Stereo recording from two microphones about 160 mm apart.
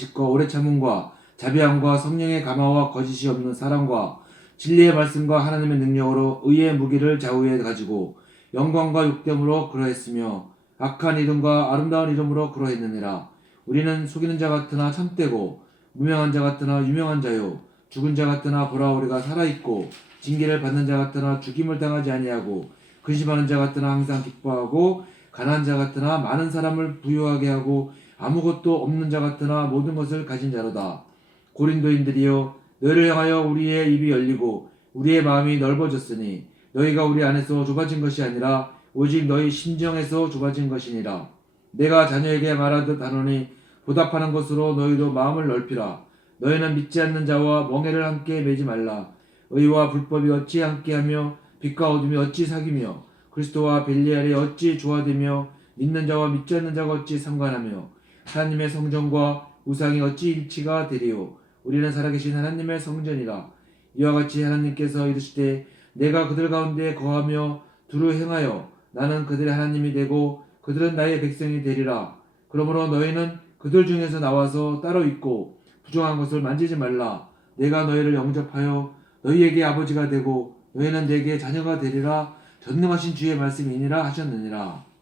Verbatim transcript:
지식과 오래 참음과 자비함과 성령의 감화와 거짓이 없는 사랑과 진리의 말씀과 하나님의 능력으로 의의 무기를 좌우에 가지고 영광과 욕됨으로 그러했으며 악한 이름과 아름다운 이름으로 그러했느니라. 우리는 속이는 자 같으나 참되고 무명한 자 같으나 유명한 자요 죽은 자 같으나 보라 우리가 살아있고 징계를 받는 자 같으나 죽임을 당하지 아니하고 근심하는 자 같으나 항상 기뻐하고 가난한 자 같으나 많은 사람을 부유하게 하고 아무것도 없는 자 같으나 모든 것을 가진 자로다. 고린도인들이여 너희를 향하여 우리의 입이 열리고 우리의 마음이 넓어졌으니 너희가 우리 안에서 좁아진 것이 아니라 오직 너희 심정에서 좁아진 것이니라. 내가 자녀에게 말하듯 하노니 보답하는 것으로 너희도 마음을 넓히라. 너희는 믿지 않는 자와 멍에를 함께 매지 말라. 의와 불법이 어찌 함께하며 빛과 어둠이 어찌 사귀며 그리스도와 벨리알이 어찌 조화되며 믿는 자와 믿지 않는 자가 어찌 상관하며 하나님의 성전과 우상이 어찌 일치가 되리요. 우리는 살아계신 하나님의 성전이라. 이와 같이 하나님께서 이르시되 내가 그들 가운데 거하며 두루 행하여 나는 그들의 하나님이 되고 그들은 나의 백성이 되리라. 그러므로 너희는 그들 중에서 나와서 따로 있고 부정한 것을 만지지 말라. 내가 너희를 영접하여 너희에게 아버지가 되고 너희는 내게 자녀가 되리라. 전능하신 주의 말씀이니라 하셨느니라.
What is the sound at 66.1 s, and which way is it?
A man's voice, 20° left (ahead or behind).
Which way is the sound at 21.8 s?
15° left (ahead or behind).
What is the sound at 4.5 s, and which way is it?
Speech, 15° left (ahead or behind).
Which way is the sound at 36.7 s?
20° left (ahead or behind).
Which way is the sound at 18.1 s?
15° left (ahead or behind).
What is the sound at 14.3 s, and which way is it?
Speech, 15° left (ahead or behind).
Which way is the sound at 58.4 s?
20° left (ahead or behind).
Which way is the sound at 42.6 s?
20° left (ahead or behind).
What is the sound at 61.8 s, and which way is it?
A man's voice, 20° left (ahead or behind).